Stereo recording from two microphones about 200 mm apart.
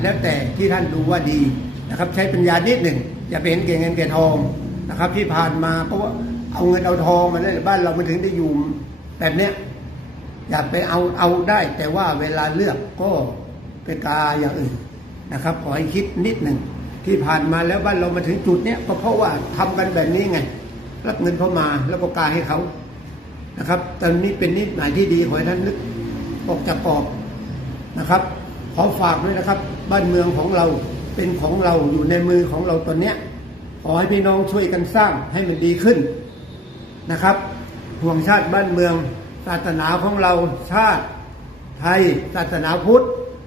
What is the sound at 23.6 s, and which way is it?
A man's voice, 15° left (ahead or behind).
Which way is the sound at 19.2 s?
15° left (ahead or behind).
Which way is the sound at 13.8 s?
15° left (ahead or behind).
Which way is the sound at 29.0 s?
20° left (ahead or behind).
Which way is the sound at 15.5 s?
10° left (ahead or behind).